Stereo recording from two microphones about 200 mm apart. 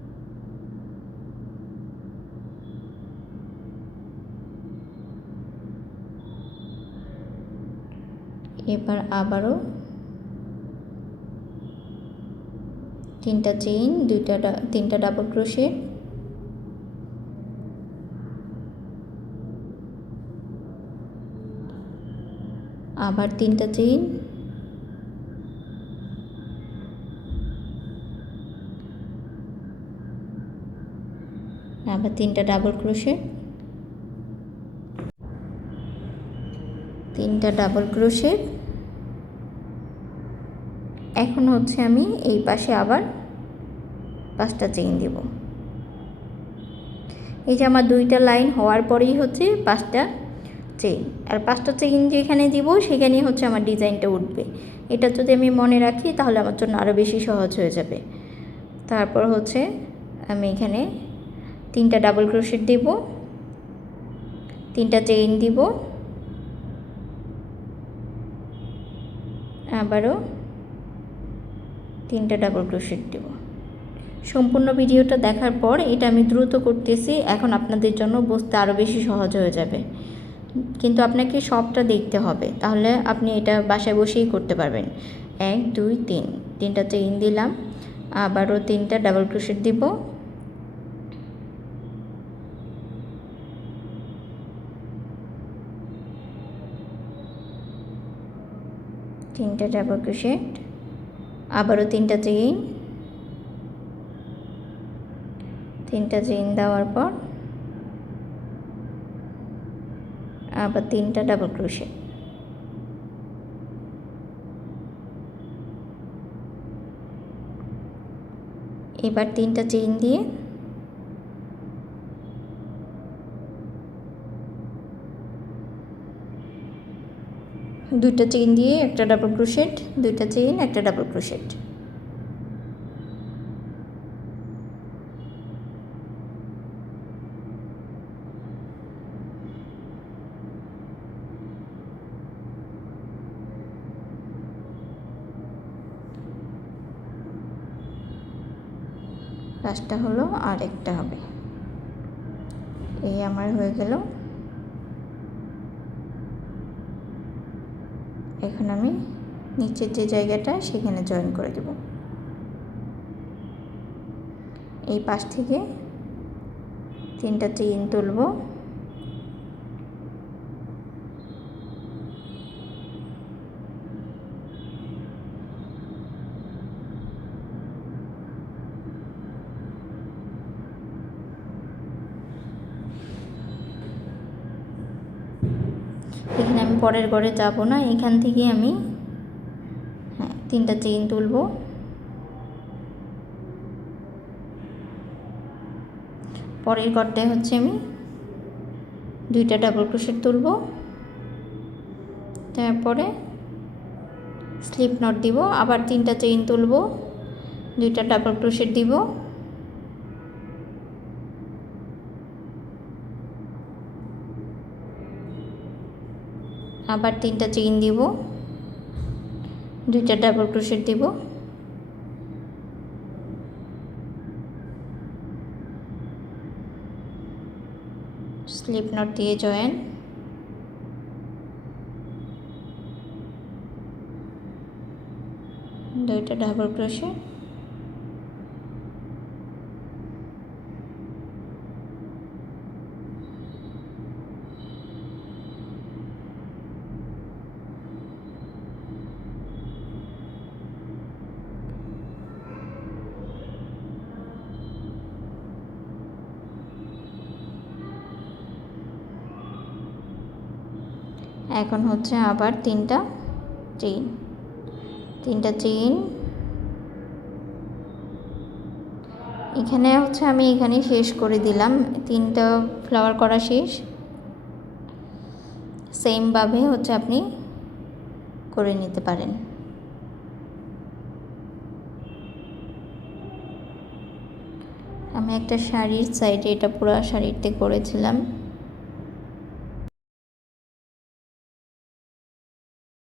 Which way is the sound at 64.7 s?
5° left (ahead or behind).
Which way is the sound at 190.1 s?
10° left (ahead or behind).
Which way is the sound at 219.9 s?
20° left (ahead or behind).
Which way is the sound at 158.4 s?
15° left (ahead or behind).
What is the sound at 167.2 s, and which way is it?
A woman's voice, 10° left (ahead or behind).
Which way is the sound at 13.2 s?
25° left (ahead or behind).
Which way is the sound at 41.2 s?
10° left (ahead or behind).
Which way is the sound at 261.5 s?
15° left (ahead or behind).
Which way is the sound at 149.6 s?
15° left (ahead or behind).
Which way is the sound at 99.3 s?
10° left (ahead or behind).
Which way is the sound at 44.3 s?
10° left (ahead or behind).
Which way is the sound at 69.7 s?
5° left (ahead or behind).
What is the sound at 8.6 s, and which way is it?
A woman's voice, 20° left (ahead or behind).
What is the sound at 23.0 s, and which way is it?
A woman's voice, 20° left (ahead or behind).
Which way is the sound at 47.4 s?
10° left (ahead or behind).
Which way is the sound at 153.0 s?
15° left (ahead or behind).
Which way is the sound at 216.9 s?
20° left (ahead or behind).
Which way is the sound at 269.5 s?
20° left (ahead or behind).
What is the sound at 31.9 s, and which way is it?
A woman's voice, 25° left (ahead or behind).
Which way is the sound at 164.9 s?
15° left (ahead or behind).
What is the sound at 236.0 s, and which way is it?
A woman's voice, 25° left (ahead or behind).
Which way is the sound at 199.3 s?
20° left (ahead or behind).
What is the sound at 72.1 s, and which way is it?
A woman's voice, 10° left (ahead or behind).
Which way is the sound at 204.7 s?
20° left (ahead or behind).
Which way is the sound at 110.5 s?
5° left (ahead or behind).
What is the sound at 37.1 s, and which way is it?
A woman's voice, 20° left (ahead or behind).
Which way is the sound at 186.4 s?
10° left (ahead or behind).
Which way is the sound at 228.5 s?
20° left (ahead or behind).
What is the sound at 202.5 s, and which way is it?
A woman's voice, 20° left (ahead or behind).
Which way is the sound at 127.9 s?
20° left (ahead or behind).